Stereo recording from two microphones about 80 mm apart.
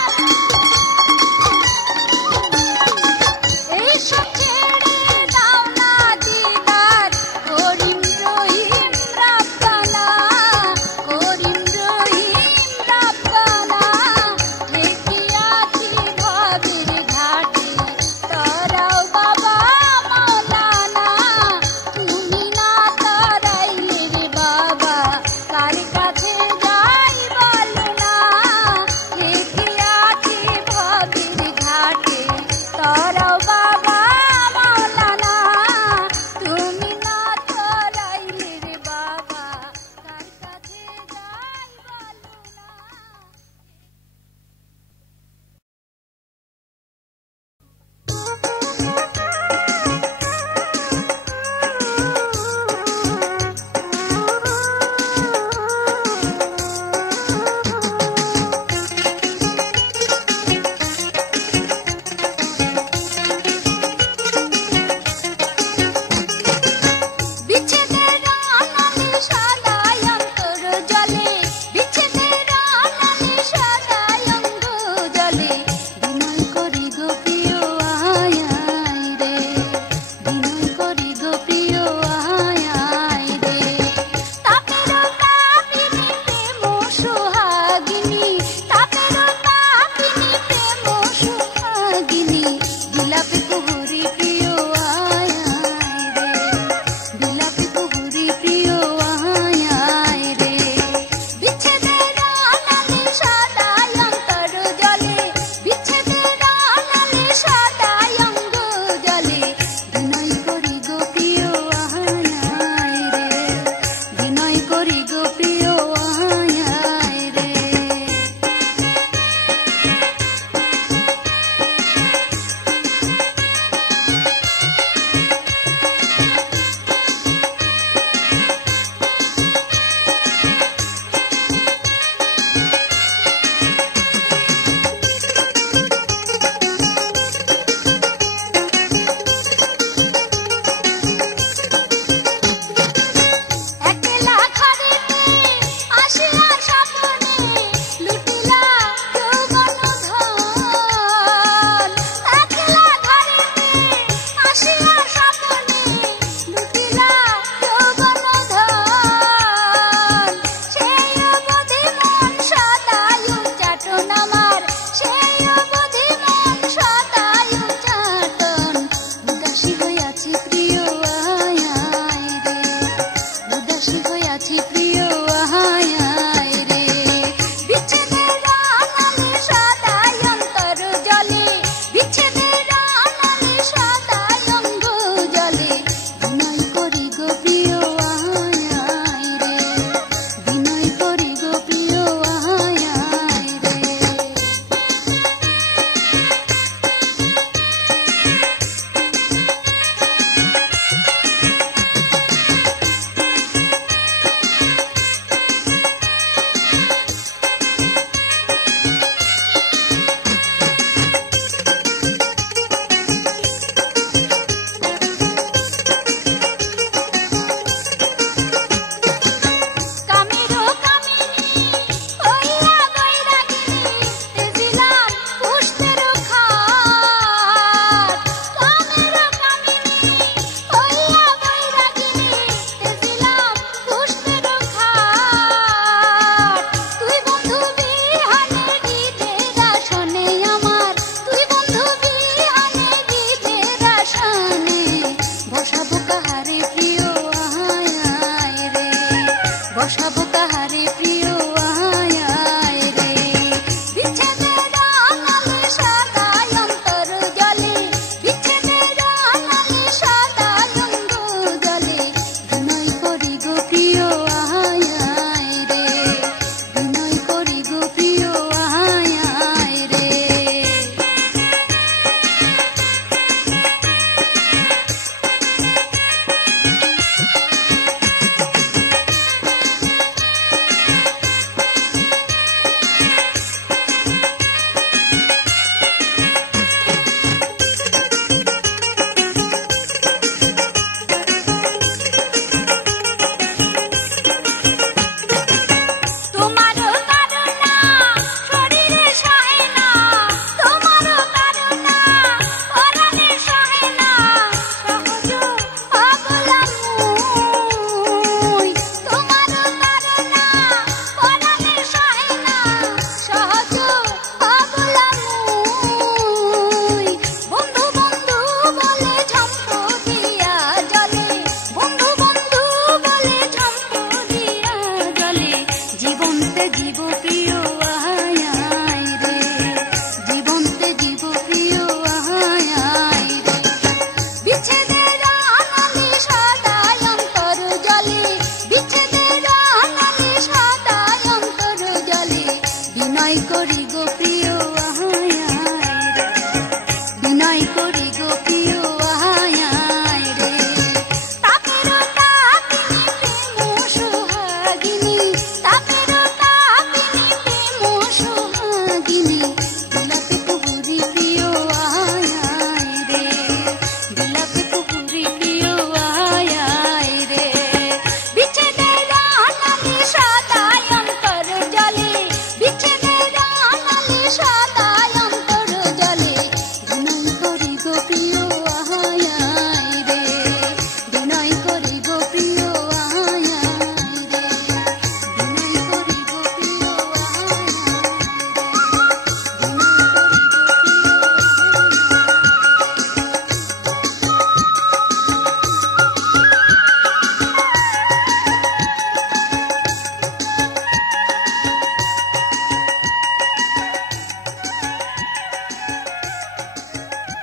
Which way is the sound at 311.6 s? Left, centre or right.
Right.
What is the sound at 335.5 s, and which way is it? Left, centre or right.
Music, right.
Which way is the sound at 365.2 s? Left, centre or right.
Right.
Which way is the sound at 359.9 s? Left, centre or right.
Right.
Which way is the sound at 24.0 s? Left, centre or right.
Right.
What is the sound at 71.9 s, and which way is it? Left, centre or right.
Music, right.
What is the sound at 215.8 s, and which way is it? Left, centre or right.
Music, right.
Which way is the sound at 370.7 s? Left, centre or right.
Right.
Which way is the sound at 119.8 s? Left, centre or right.
Right.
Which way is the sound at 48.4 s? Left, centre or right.
Right.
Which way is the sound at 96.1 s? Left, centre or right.
Right.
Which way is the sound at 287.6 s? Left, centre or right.
Right.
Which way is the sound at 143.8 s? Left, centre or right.
Right.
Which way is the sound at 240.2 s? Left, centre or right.
Right.